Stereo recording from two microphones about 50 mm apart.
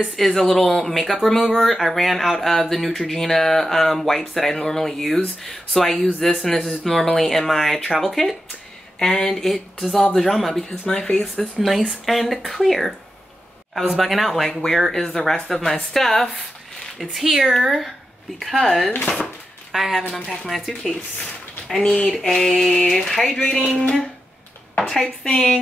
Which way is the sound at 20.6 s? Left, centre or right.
Centre.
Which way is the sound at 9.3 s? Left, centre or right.
Centre.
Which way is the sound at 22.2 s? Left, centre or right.
Centre.